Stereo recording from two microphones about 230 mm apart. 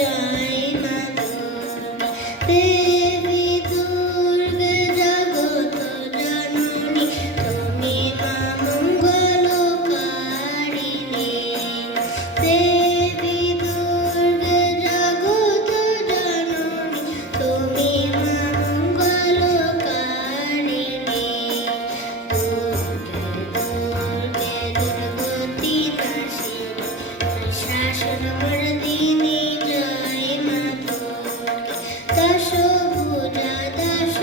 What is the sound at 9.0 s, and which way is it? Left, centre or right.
Music, left.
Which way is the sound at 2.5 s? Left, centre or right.
Left.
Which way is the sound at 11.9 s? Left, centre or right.
Left.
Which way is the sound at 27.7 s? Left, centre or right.
Left.